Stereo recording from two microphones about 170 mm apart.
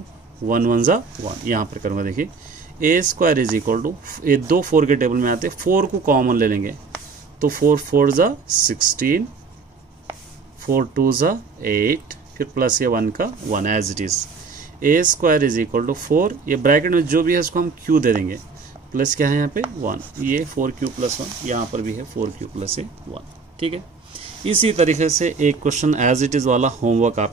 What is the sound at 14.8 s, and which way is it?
Speech, 50° right (ahead or behind).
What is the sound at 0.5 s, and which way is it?
Speech, 55° right (ahead or behind).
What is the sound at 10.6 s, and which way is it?
Speech, 60° right (ahead or behind).